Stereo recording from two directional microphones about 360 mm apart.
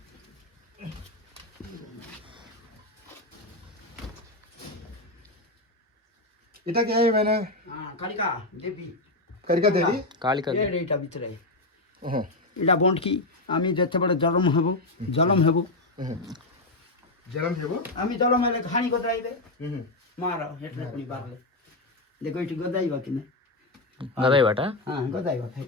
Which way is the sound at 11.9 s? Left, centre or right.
Right.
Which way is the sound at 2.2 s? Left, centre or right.
Centre.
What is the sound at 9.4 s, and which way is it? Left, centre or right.
Speech, right.